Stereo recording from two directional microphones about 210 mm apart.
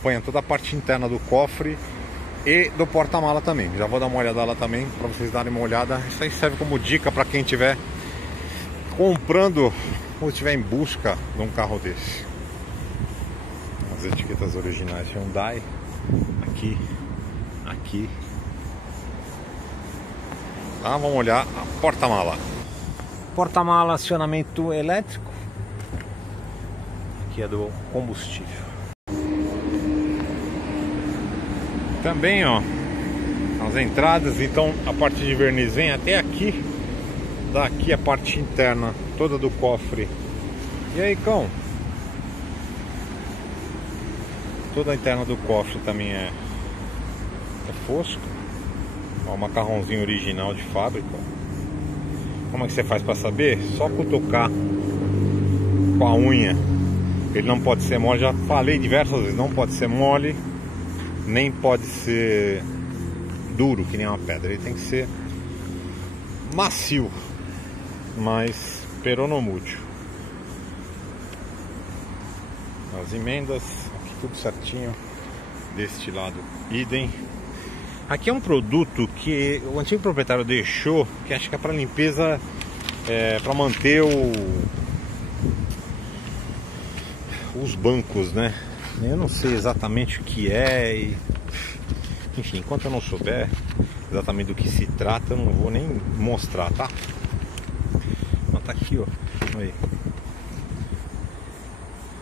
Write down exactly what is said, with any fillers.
Acompanha toda a parte interna do cofre e do porta-mala também. Já vou dar uma olhada lá também para vocês darem uma olhada. Isso aí serve como dica para quem estiver comprando ou estiver em busca de um carro desse. As etiquetas originais Hyundai aqui, aqui. Tá, vamos olhar a porta-mala. Porta-mala, acionamento elétrico. Aqui é do combustível. Também, ó, as entradas. Então a parte de verniz vem até aqui. Daqui a parte interna toda do cofre. E aí, cão? Toda a interna do cofre também é, é fosco. Ó, macarrãozinho original de fábrica. Como é que você faz para saber? Só cutucar com a unha. Ele não pode ser mole. Já falei diversas vezes. Não pode ser mole. Nem pode ser duro, que nem uma pedra. Ele tem que ser macio, mas peronomútil. As emendas, aqui tudo certinho. Deste lado, idem. Aqui é um produto que o antigo proprietário deixou, que acho que é para limpeza, é, para manter o, os bancos, né? Eu não sei exatamente o que é e, enfim, enquanto eu não souber exatamente do que se trata, eu não vou nem mostrar, tá? Mas tá aqui, ó, aí.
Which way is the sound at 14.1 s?
15° left (ahead or behind).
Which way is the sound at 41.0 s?
5° left (ahead or behind).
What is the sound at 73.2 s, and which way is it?
Speech, centre (ahead or behind).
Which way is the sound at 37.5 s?
10° left (ahead or behind).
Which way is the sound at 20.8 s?
Centre (ahead or behind).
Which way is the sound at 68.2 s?
10° left (ahead or behind).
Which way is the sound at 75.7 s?
Centre (ahead or behind).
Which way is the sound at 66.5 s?
15° left (ahead or behind).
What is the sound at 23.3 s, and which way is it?
Speech, centre (ahead or behind).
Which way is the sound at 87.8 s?
15° left (ahead or behind).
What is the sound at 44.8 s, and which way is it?
Speech, 10° left (ahead or behind).